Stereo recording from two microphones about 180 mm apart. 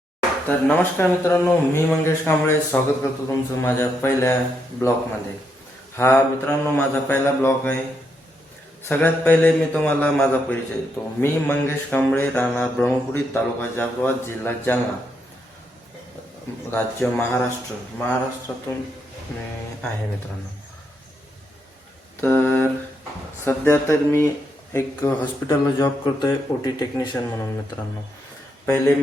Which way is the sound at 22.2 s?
10° left (ahead or behind).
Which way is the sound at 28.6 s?
10° left (ahead or behind).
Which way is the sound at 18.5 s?
15° left (ahead or behind).